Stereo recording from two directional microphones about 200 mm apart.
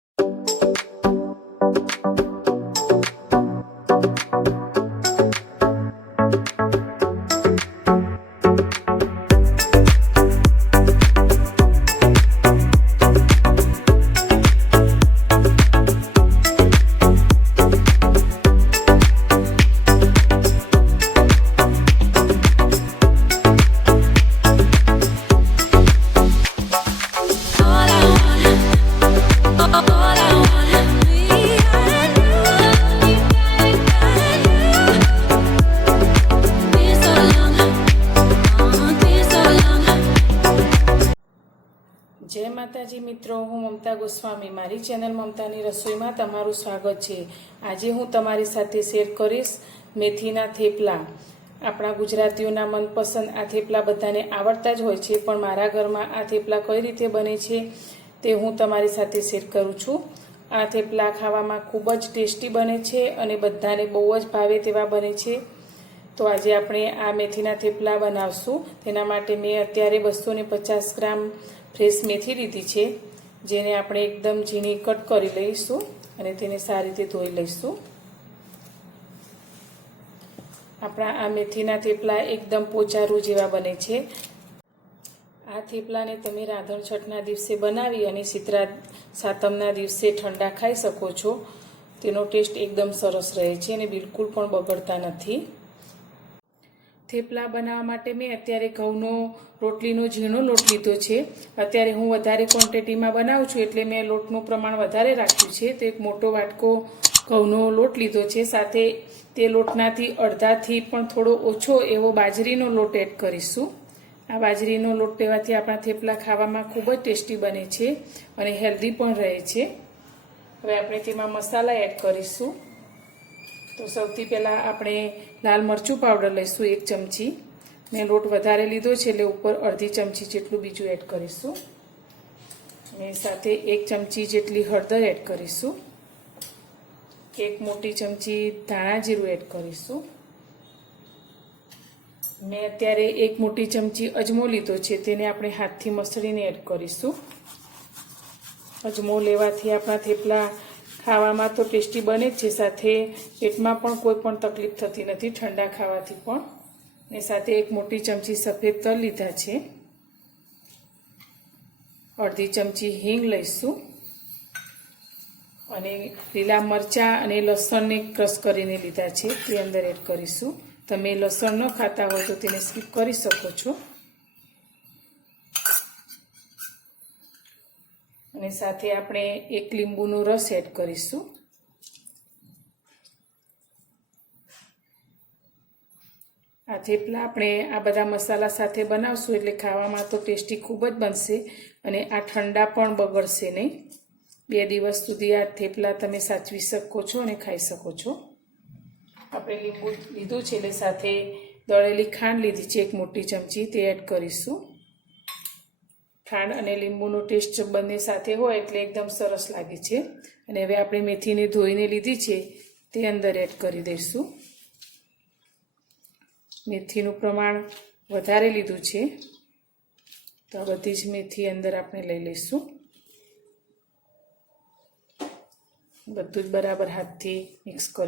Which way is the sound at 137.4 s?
45° right (ahead or behind).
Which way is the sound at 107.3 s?
45° right (ahead or behind).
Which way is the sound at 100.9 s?
45° right (ahead or behind).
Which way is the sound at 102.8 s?
45° right (ahead or behind).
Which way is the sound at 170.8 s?
40° right (ahead or behind).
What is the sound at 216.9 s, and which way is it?
Speech, 45° right (ahead or behind).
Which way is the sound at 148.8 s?
30° right (ahead or behind).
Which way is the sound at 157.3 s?
45° right (ahead or behind).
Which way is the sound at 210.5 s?
45° right (ahead or behind).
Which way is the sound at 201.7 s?
45° right (ahead or behind).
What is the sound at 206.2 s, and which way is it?
Speech, 40° right (ahead or behind).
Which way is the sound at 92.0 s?
25° right (ahead or behind).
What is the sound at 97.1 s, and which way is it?
Speech, 45° right (ahead or behind).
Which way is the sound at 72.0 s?
30° right (ahead or behind).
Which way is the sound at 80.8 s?
25° right (ahead or behind).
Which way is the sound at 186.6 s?
45° right (ahead or behind).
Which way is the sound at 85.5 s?
30° right (ahead or behind).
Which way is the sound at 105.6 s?
45° right (ahead or behind).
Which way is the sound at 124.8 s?
40° right (ahead or behind).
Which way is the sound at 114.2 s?
45° right (ahead or behind).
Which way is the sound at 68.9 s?
25° right (ahead or behind).